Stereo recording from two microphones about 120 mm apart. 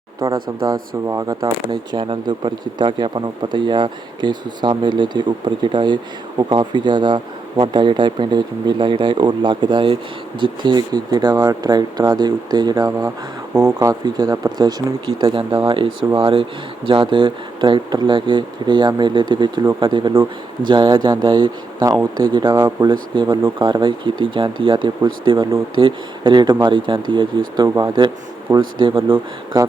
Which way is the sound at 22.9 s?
40° right (ahead or behind).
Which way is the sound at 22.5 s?
25° right (ahead or behind).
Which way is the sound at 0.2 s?
30° right (ahead or behind).